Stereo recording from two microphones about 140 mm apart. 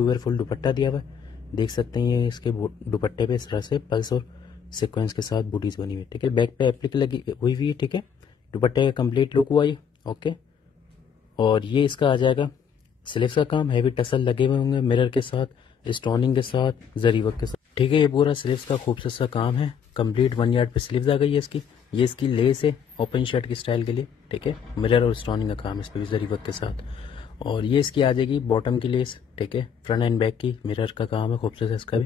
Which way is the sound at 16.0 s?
35° left (ahead or behind).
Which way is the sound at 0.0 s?
30° left (ahead or behind).